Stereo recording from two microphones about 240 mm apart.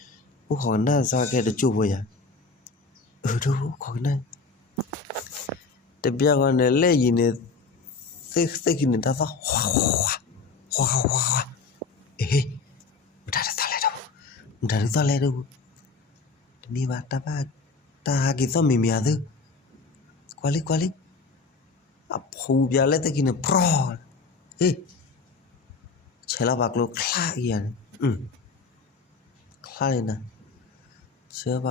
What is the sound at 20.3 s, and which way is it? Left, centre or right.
Speech, left.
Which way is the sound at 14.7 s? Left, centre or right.
Left.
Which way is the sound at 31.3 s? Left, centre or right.
Left.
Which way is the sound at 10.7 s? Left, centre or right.
Left.